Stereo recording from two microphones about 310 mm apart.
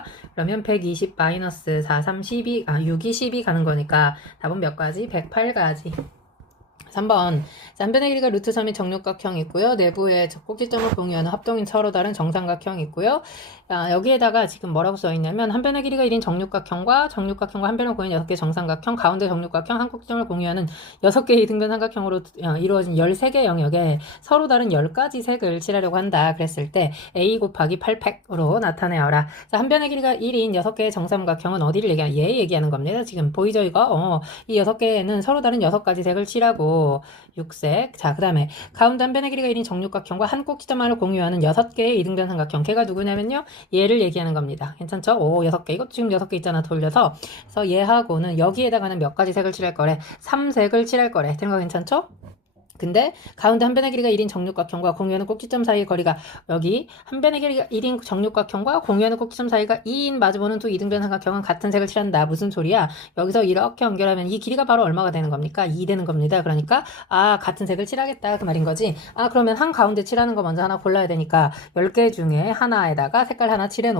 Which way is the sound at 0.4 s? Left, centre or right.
Centre.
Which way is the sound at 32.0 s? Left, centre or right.
Left.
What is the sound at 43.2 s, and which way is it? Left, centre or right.
Speech, left.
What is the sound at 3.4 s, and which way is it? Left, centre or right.
Speech, left.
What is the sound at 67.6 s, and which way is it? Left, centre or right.
A woman's voice, centre.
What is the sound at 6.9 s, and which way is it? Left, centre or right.
Speech, centre.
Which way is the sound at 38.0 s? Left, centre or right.
Centre.